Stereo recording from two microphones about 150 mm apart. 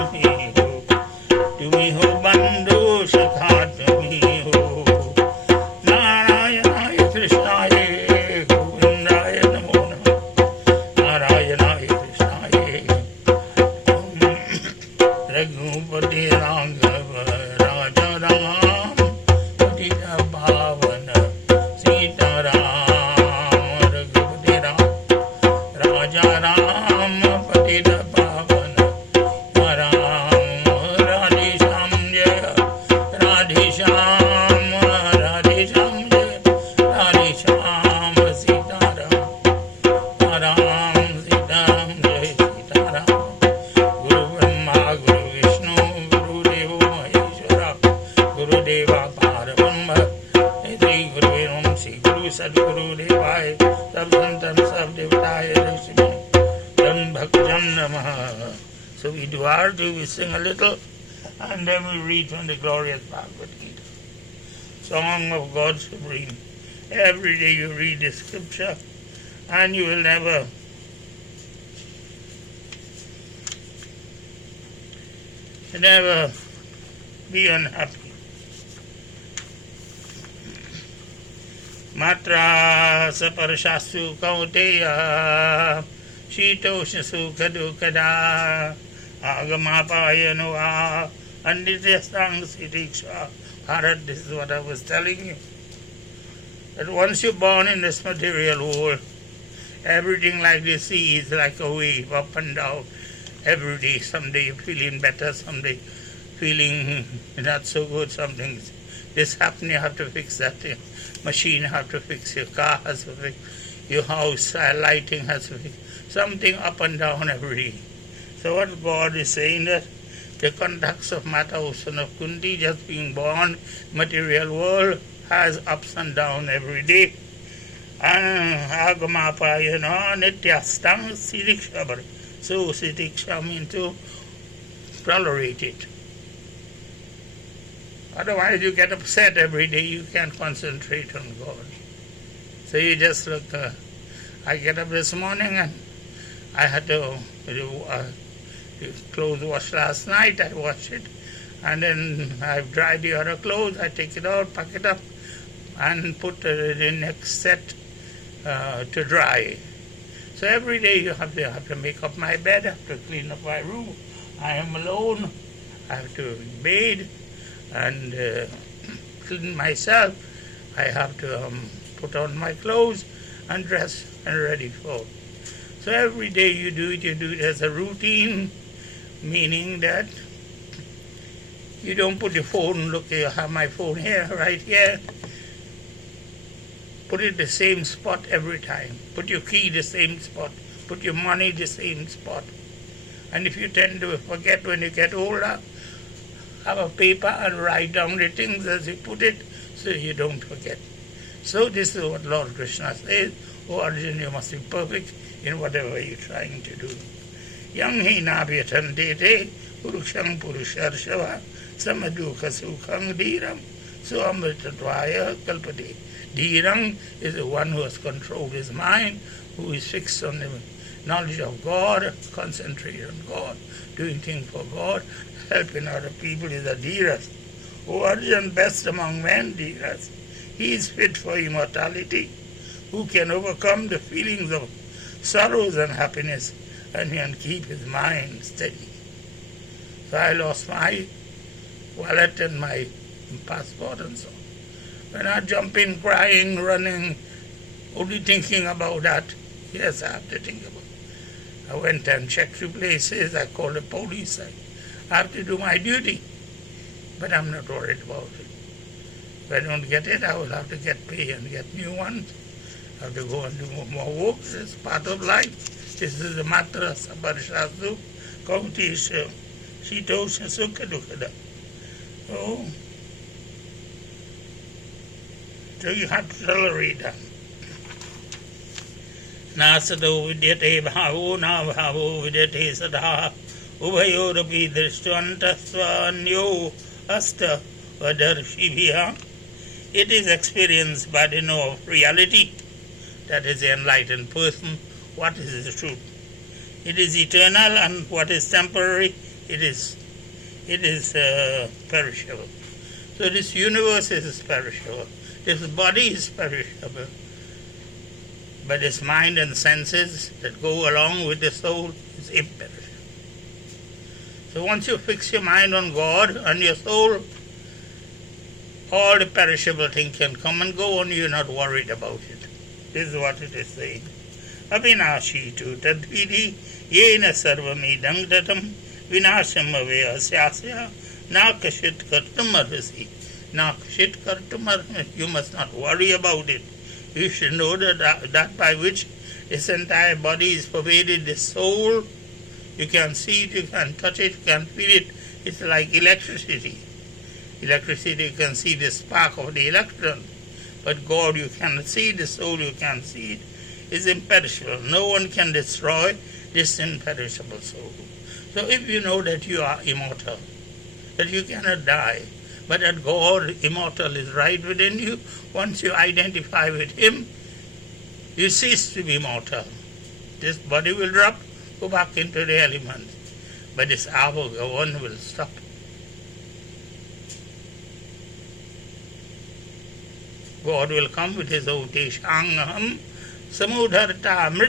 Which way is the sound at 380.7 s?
30° right (ahead or behind).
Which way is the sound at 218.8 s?
25° right (ahead or behind).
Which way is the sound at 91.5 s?
20° right (ahead or behind).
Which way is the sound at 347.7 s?
25° right (ahead or behind).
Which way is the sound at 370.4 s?
25° right (ahead or behind).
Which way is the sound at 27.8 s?
10° right (ahead or behind).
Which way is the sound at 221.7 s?
30° right (ahead or behind).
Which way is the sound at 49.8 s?
15° right (ahead or behind).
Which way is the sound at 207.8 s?
20° right (ahead or behind).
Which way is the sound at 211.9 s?
20° right (ahead or behind).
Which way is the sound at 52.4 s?
20° right (ahead or behind).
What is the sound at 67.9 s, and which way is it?
Speech, 20° right (ahead or behind).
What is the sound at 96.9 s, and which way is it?
A man's voice, 25° right (ahead or behind).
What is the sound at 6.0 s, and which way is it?
Music, 15° right (ahead or behind).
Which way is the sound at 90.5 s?
15° right (ahead or behind).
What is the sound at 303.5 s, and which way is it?
A man's voice, 25° right (ahead or behind).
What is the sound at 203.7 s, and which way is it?
A man's voice, 30° right (ahead or behind).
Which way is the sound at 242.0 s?
25° right (ahead or behind).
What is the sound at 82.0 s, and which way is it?
Speech, 20° right (ahead or behind).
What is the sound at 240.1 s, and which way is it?
A man's voice, 25° right (ahead or behind).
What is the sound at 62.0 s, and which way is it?
A man's voice, 20° right (ahead or behind).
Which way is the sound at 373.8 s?
30° right (ahead or behind).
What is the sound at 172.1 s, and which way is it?
A man's voice, 25° right (ahead or behind).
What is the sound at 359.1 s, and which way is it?
A man's voice, 20° right (ahead or behind).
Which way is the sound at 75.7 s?
20° right (ahead or behind).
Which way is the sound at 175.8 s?
30° right (ahead or behind).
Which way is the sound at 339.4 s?
15° right (ahead or behind).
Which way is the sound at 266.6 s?
25° right (ahead or behind).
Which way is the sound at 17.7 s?
20° right (ahead or behind).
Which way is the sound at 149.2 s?
30° right (ahead or behind).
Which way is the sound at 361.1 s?
25° right (ahead or behind).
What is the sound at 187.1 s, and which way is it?
Speech, 25° right (ahead or behind).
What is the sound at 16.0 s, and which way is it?
Mantra, 20° right (ahead or behind).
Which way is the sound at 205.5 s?
15° right (ahead or behind).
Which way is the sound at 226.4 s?
15° right (ahead or behind).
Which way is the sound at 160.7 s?
30° right (ahead or behind).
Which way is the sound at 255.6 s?
25° right (ahead or behind).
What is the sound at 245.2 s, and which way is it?
A man's voice, 25° right (ahead or behind).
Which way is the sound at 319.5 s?
30° right (ahead or behind).